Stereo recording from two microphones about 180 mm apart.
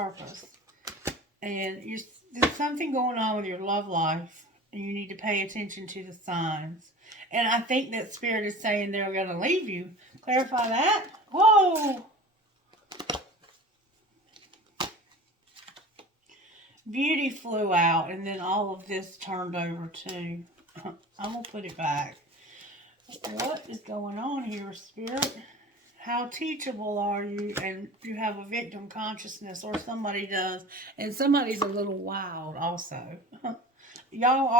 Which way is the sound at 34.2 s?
45° right (ahead or behind).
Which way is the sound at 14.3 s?
25° right (ahead or behind).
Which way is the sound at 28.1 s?
45° right (ahead or behind).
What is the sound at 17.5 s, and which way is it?
Speech, 45° right (ahead or behind).